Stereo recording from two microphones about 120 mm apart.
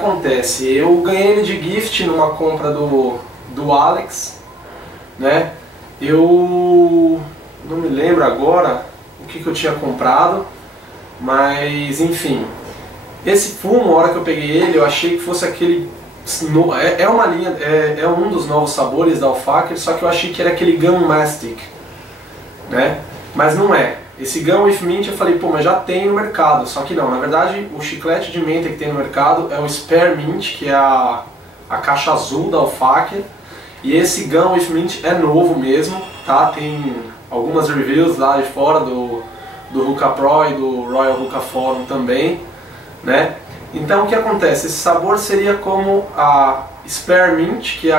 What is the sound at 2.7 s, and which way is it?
Speech, 45° right (ahead or behind).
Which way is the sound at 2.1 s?
35° right (ahead or behind).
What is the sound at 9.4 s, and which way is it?
Speech, centre (ahead or behind).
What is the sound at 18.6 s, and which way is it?
Speech, 45° right (ahead or behind).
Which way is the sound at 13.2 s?
Centre (ahead or behind).